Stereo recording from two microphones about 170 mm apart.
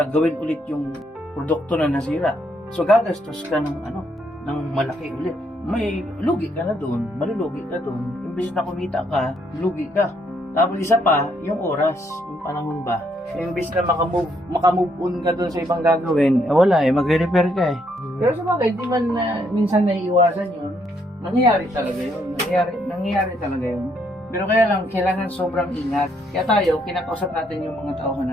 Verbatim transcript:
gawin ulit yung produkto na nasira. So gagastos ka ng ano, ng malaki ulit. May lugi ka na doon, malulugi ka doon. Imbes na kumita ka, lugi ka. Tapos isa pa, yung oras, yung panahon ba. Imbes na makamove, makamove on ka doon sa ibang gagawin, eh wala eh, magre-repair ka eh. Hmm. Pero sa bagay, di man uh, minsan naiiwasan yun. Nangyayari talaga yun. Nangyayari, nangyayari talaga yun. Pero kaya lang, kailangan sobrang ingat. Kaya tayo, kinakausap natin yung mga tao na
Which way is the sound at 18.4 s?
15° right (ahead or behind).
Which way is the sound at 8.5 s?
5° left (ahead or behind).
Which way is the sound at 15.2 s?
20° right (ahead or behind).